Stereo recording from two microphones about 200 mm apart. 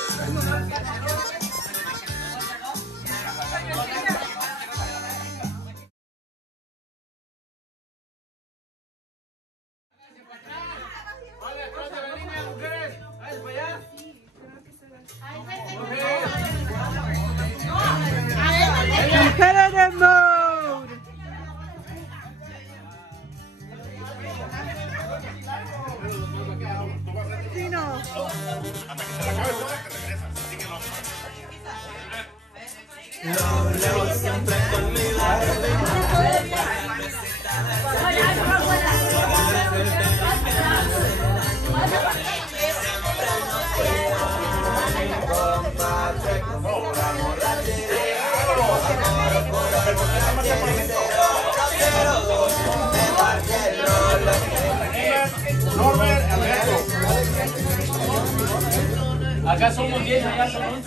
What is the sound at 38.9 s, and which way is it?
Music, 40° left (ahead or behind).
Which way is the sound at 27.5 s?
Centre (ahead or behind).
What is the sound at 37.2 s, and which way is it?
Music, 50° left (ahead or behind).